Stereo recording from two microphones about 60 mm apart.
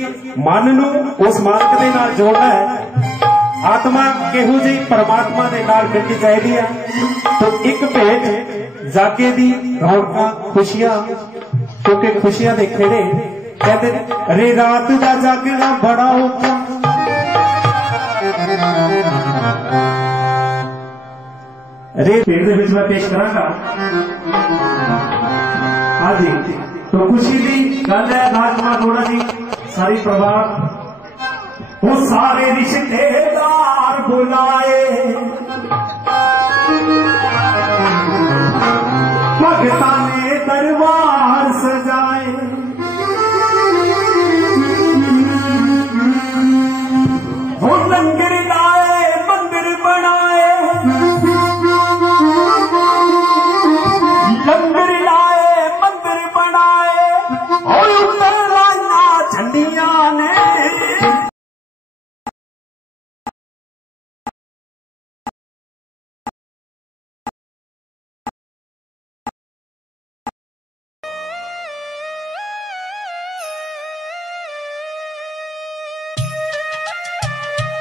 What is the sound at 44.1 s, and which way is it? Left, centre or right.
Music, right.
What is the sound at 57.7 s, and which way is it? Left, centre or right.
Music, left.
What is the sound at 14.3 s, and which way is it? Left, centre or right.
A man's voice, centre.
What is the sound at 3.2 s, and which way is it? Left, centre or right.
Music, centre.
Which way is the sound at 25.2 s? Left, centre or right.
Left.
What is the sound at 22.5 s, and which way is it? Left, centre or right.
A man's voice, right.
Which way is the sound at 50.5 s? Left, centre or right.
Right.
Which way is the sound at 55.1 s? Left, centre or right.
Left.